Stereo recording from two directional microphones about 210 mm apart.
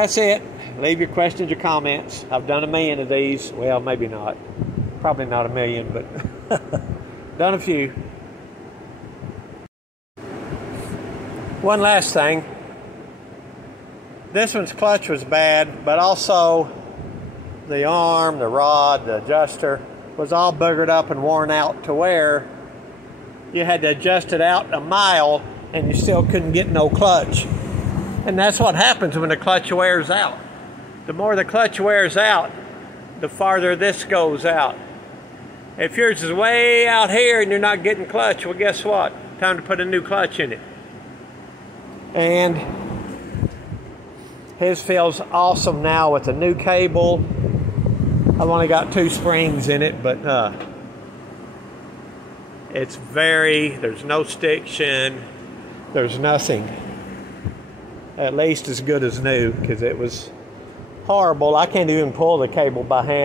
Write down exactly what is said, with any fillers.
That's it. Leave your questions or comments. I've done a million of these. Well, maybe not. Probably not a million, but done a few. One last thing. This one's clutch was bad, but also the arm, the rod, the adjuster was all boogered up and worn out to where you had to adjust it out a mile and you still couldn't get no clutch. And that's what happens when the clutch wears out. The more the clutch wears out, the farther this goes out. If yours is way out here and you're not getting clutch, well, guess what? Time to put a new clutch in it. And his feels awesome now with a new cable. I've only got two springs in it, but uh, it's very, there's no stiction, there's nothing. At least as good as new, because it was horrible. I can't even pull the cable by hand.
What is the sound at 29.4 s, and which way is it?
Speech, 5° left (ahead or behind).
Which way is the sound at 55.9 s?
20° right (ahead or behind).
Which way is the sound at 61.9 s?
25° right (ahead or behind).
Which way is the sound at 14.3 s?
10° right (ahead or behind).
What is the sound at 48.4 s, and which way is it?
Speech, 20° right (ahead or behind).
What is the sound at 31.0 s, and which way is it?
Speech, 5° left (ahead or behind).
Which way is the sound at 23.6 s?
10° right (ahead or behind).